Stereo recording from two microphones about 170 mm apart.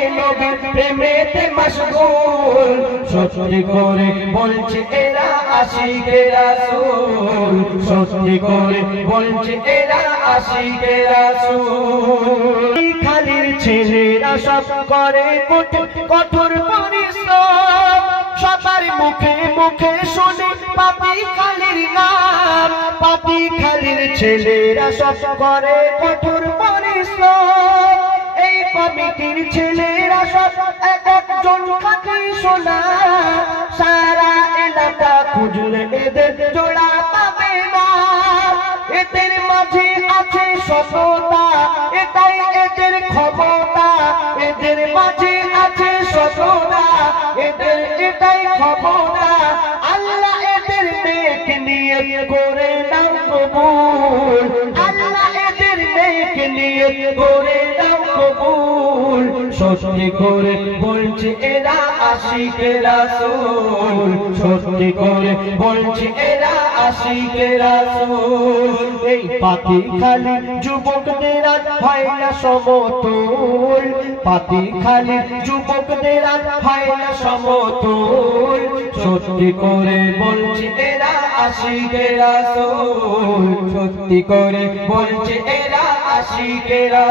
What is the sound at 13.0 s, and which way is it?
Music, 35° right (ahead or behind).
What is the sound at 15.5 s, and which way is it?
Music, 30° right (ahead or behind).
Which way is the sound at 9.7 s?
65° right (ahead or behind).